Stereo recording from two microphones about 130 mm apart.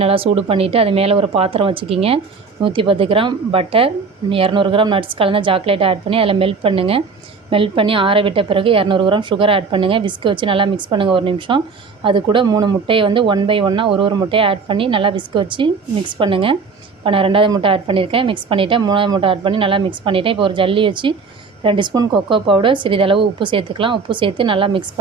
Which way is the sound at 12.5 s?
30° right (ahead or behind).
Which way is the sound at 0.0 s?
45° right (ahead or behind).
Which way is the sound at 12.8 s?
40° right (ahead or behind).